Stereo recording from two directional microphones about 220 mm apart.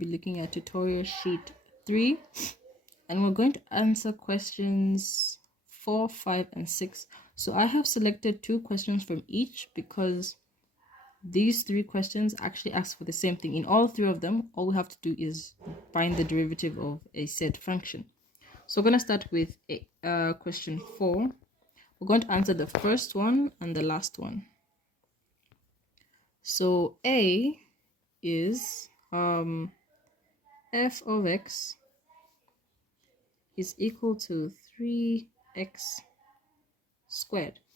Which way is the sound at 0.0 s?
35° left (ahead or behind).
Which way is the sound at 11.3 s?
35° left (ahead or behind).